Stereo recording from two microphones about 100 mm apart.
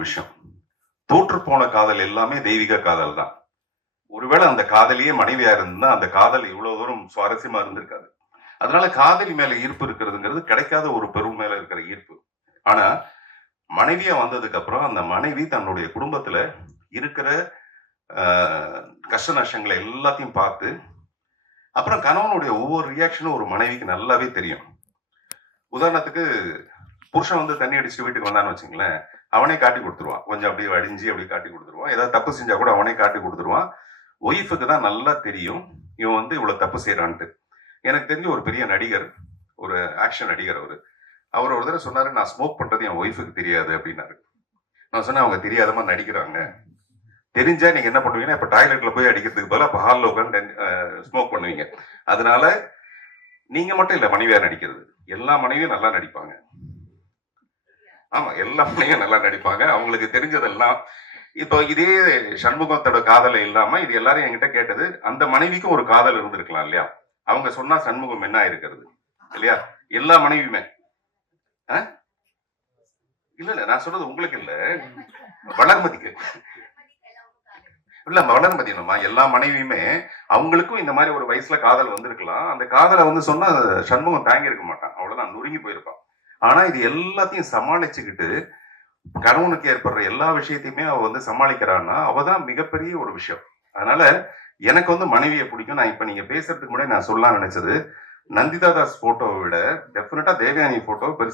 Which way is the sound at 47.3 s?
45° left (ahead or behind).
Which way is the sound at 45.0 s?
45° left (ahead or behind).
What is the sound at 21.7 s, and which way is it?
Speech, 30° left (ahead or behind).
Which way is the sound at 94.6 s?
35° left (ahead or behind).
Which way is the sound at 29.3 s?
40° left (ahead or behind).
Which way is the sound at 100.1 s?
35° left (ahead or behind).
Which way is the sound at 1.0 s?
35° left (ahead or behind).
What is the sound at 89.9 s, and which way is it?
A man's voice, 35° left (ahead or behind).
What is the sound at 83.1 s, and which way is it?
A man's voice, 35° left (ahead or behind).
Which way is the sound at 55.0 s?
40° left (ahead or behind).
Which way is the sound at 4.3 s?
35° left (ahead or behind).